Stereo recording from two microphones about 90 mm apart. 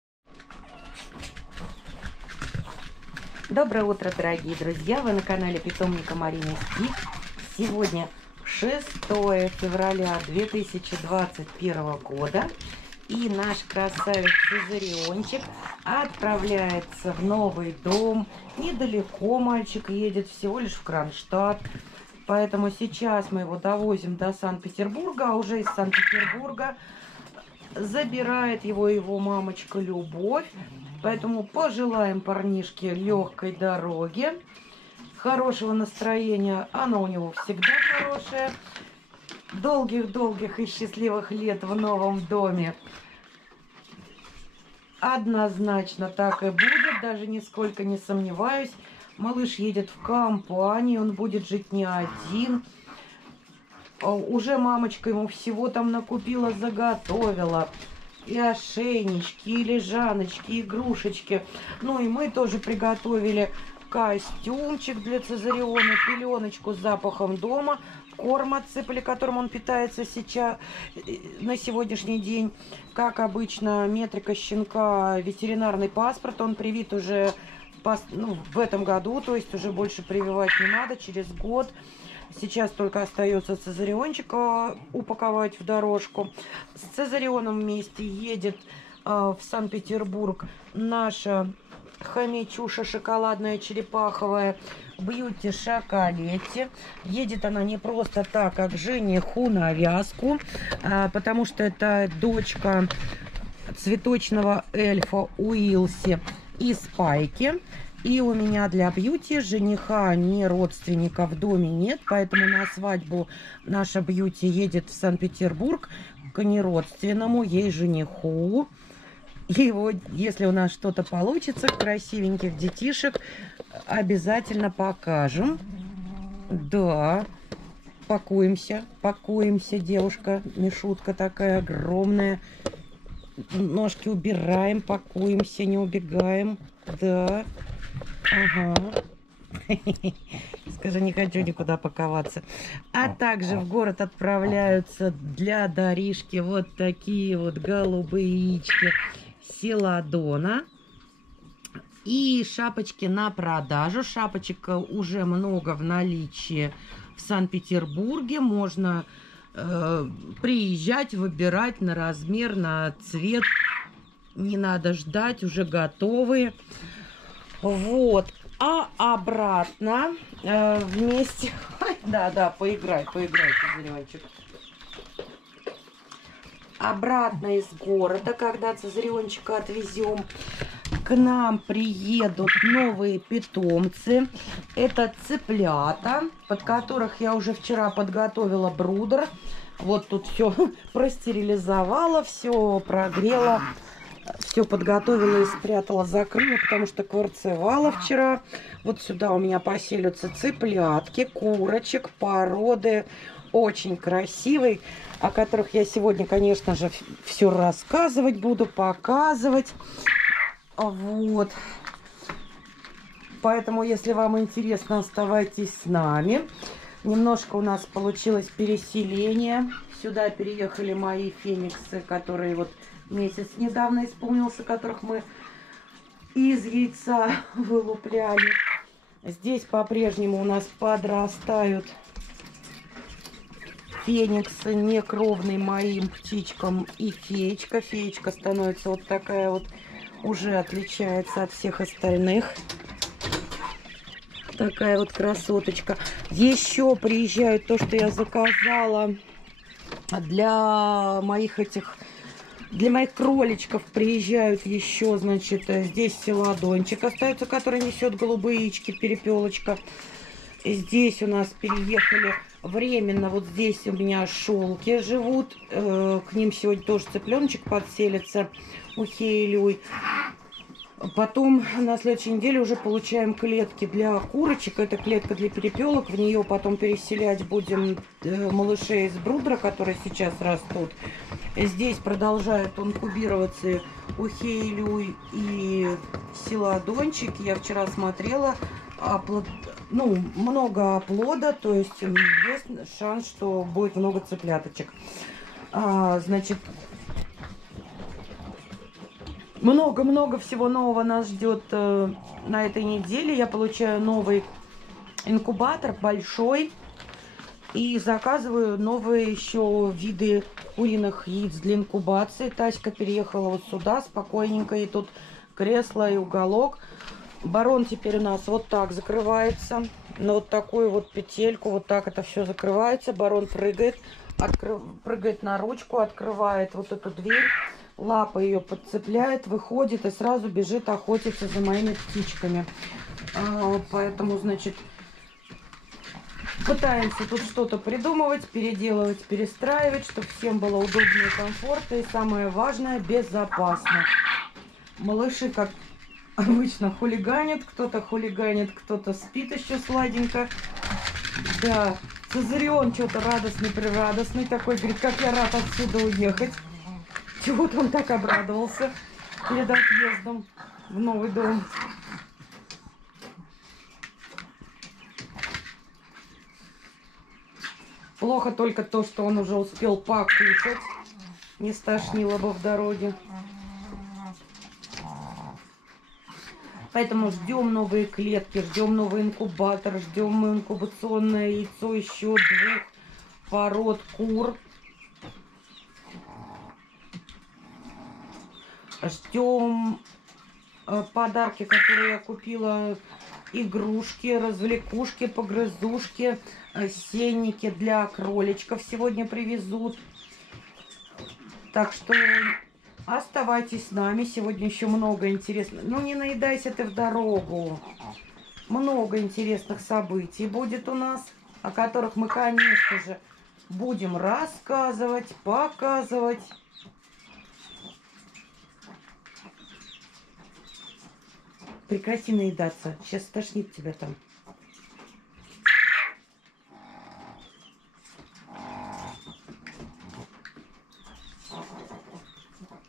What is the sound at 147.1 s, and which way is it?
Speech, 20° right (ahead or behind).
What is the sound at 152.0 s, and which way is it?
Speech, 60° left (ahead or behind).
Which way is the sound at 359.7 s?
Centre (ahead or behind).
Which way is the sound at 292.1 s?
10° right (ahead or behind).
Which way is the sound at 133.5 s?
15° right (ahead or behind).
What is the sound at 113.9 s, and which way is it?
Speech, 15° right (ahead or behind).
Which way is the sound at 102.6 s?
15° right (ahead or behind).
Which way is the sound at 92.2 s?
25° right (ahead or behind).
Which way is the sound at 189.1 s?
15° right (ahead or behind).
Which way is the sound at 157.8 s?
20° right (ahead or behind).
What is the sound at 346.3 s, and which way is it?
Speech, 25° right (ahead or behind).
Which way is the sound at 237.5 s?
20° right (ahead or behind).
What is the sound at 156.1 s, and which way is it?
Speech, 65° left (ahead or behind).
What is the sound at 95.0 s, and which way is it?
Speech, 20° right (ahead or behind).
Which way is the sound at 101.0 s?
20° right (ahead or behind).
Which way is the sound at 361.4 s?
10° right (ahead or behind).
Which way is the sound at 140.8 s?
20° right (ahead or behind).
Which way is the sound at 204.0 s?
15° right (ahead or behind).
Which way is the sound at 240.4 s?
20° right (ahead or behind).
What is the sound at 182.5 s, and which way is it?
Speech, 10° right (ahead or behind).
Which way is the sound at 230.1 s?
15° right (ahead or behind).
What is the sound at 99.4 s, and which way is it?
Speech, 90° left.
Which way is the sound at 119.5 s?
15° right (ahead or behind).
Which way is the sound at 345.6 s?
50° left (ahead or behind).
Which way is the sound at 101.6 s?
40° right (ahead or behind).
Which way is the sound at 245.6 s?
15° right (ahead or behind).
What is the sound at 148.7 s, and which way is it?
Speech, 15° right (ahead or behind).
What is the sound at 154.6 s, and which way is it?
Speech, 20° right (ahead or behind).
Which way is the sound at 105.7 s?
10° right (ahead or behind).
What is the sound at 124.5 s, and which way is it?
Speech, 10° right (ahead or behind).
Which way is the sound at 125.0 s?
5° left (ahead or behind).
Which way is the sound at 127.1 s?
10° right (ahead or behind).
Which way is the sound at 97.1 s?
20° right (ahead or behind).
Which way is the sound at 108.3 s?
15° right (ahead or behind).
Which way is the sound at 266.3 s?
25° right (ahead or behind).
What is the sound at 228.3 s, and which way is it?
Speech, 10° right (ahead or behind).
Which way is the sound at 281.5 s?
20° right (ahead or behind).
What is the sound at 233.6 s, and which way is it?
Speech, 15° right (ahead or behind).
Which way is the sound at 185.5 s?
25° right (ahead or behind).